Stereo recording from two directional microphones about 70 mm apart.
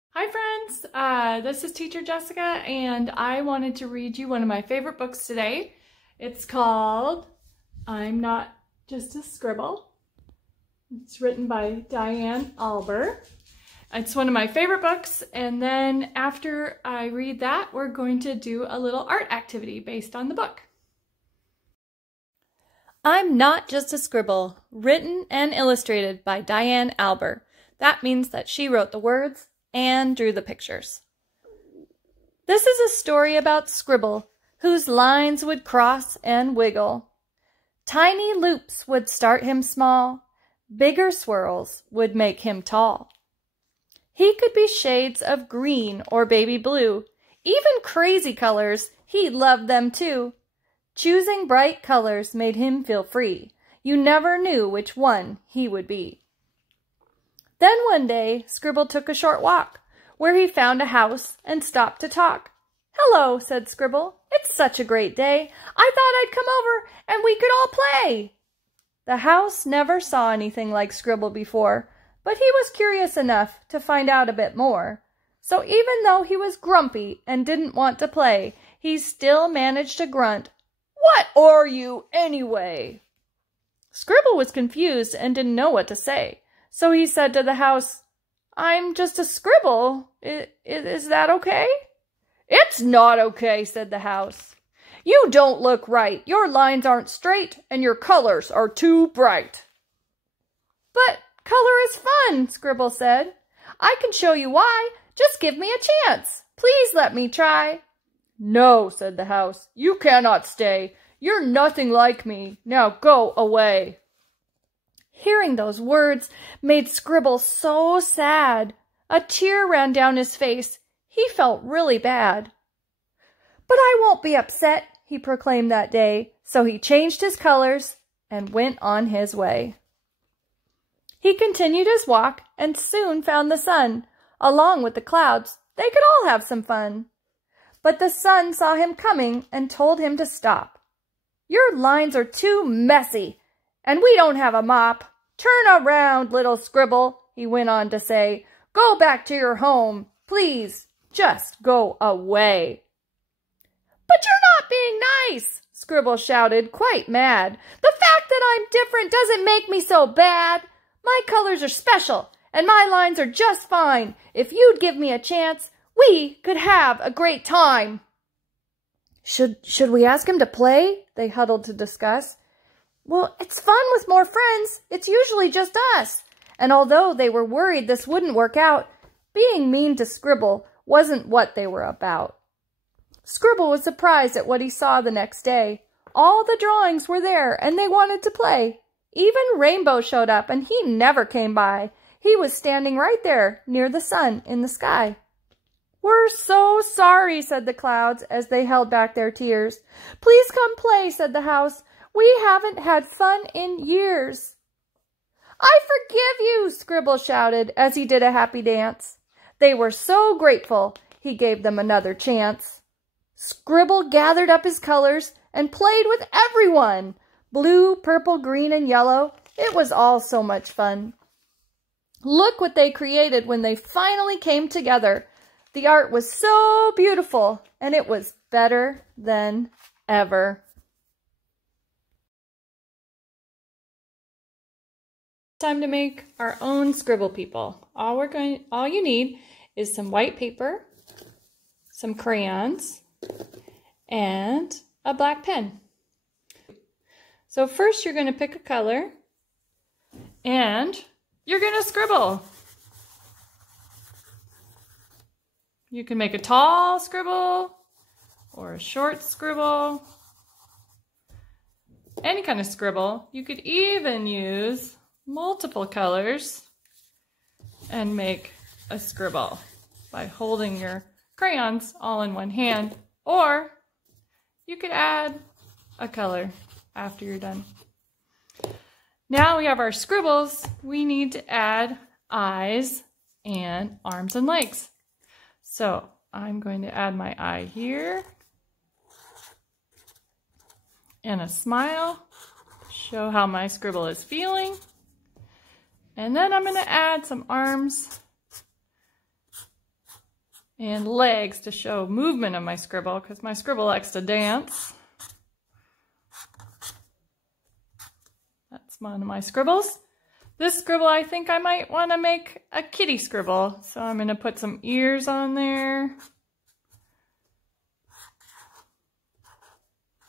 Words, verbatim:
Hi friends, uh, this is Teacher Jessica and I wanted to read you one of my favorite books today. It's called I'm Not Just a Scribble. It's written by Diane Alber. It's one of my favorite books, and then after I read that, we're going to do a little art activity based on the book. I'm Not Just a Scribble, written and illustrated by Diane Alber. That means that she wrote the words and drew the pictures. This is a story about Scribble, whose lines would cross and wiggle. Tiny loops would start him small, bigger swirls would make him tall. He could be shades of green or baby blue, even crazy colors, he loved them too. Choosing bright colors made him feel free. You never knew which one he would be. Then one day, Scribble took a short walk, where he found a house and stopped to talk. "Hello," said Scribble. "It's such a great day. I thought I'd come over and we could all play." The house never saw anything like Scribble before, but he was curious enough to find out a bit more. So even though he was grumpy and didn't want to play, he still managed to grunt, "What are you anyway?" Scribble was confused and didn't know what to say. So he said to the house, "I'm just a scribble. Is, is that okay?" "It's not okay," said the house. "You don't look right. Your lines aren't straight and your colors are too bright." "But color is fun," Scribble said. "I can show you why. Just give me a chance. Please let me try." "No," said the house. "You cannot stay. You're nothing like me. Now go away." Hearing those words made Scribble so sad. A tear ran down his face. He felt really bad. "But I won't be upset," he proclaimed that day. So he changed his colors and went on his way. He continued his walk and soon found the sun. Along with the clouds, they could all have some fun. But the sun saw him coming and told him to stop. "Your lines are too messy, and we don't have a mop. Turn around, little Scribble," he went on to say. "Go back to your home. Please, just go away." "But you're not being nice," Scribble shouted, quite mad. "The fact that I'm different doesn't make me so bad. My colors are special, and my lines are just fine. If you'd give me a chance, we could have a great time." Should, should we ask him to play? They huddled to discuss. Well, it's fun with more friends. It's usually just us. And although they were worried this wouldn't work out, being mean to Scribble wasn't what they were about. Scribble was surprised at what he saw the next day. All the drawings were there, and they wanted to play. Even Rainbow showed up, and he never came by. He was standing right there, near the sun in the sky. We're so sorry, said the clouds, as they held back their tears. Please come play, said the house. We haven't had fun in years. I forgive you, Scribble shouted, as he did a happy dance. They were so grateful, he gave them another chance. Scribble gathered up his colors and played with everyone. Blue, purple, green, and yellow. It was all so much fun. Look what they created when they finally came together. The art was so beautiful, and it was better than ever. Time to make our own Scribble people. All we're going, all you need is some white paper, some crayons, and a black pen. So first you're going to pick a color, and you're going to scribble. You can make a tall scribble or a short scribble, any kind of scribble. You could even use multiple colors and make a scribble by holding your crayons all in one hand, or you could add a color after you're done. Now we have our scribbles. We need to add eyes and arms and legs. So I'm going to add my eye here and a smile, show how my scribble is feeling. And then I'm going to add some arms and legs to show movement of my scribble, because my scribble likes to dance. That's one of my scribbles. This scribble, I think I might want to make a kitty scribble. So I'm going to put some ears on there.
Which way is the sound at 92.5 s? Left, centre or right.
Right.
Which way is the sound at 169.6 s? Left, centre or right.
Right.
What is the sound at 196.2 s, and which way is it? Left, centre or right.
A woman's voice, right.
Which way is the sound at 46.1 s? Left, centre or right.
Right.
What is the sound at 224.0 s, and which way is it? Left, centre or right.
A woman's voice, right.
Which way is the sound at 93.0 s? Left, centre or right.
Centre.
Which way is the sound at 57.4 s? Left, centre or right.
Right.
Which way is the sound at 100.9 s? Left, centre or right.
Right.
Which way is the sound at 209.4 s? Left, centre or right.
Right.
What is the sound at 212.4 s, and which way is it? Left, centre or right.
A woman's voice, right.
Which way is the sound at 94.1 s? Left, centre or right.
Centre.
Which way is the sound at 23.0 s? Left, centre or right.
Centre.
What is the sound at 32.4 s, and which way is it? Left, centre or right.
Speech, centre.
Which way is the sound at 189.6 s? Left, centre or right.
Right.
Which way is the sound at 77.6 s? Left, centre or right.
Centre.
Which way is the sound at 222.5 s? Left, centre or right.
Right.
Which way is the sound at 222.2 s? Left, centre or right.
Right.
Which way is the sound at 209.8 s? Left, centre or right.
Right.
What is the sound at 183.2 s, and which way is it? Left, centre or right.
A woman's voice, right.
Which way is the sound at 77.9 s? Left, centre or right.
Right.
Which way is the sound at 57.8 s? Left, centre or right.
Right.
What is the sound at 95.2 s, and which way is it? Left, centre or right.
Speech, centre.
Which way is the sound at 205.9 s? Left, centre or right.
Right.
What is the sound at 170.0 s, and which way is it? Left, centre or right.
A woman's voice, right.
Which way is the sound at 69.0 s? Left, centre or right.
Right.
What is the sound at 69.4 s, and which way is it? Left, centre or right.
A woman's voice, centre.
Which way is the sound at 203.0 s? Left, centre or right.
Right.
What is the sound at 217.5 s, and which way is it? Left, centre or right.
A woman's voice, right.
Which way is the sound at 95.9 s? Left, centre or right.
Right.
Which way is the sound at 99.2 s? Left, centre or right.
Right.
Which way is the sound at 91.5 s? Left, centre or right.
Right.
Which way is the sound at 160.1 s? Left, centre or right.
Right.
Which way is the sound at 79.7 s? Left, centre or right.
Centre.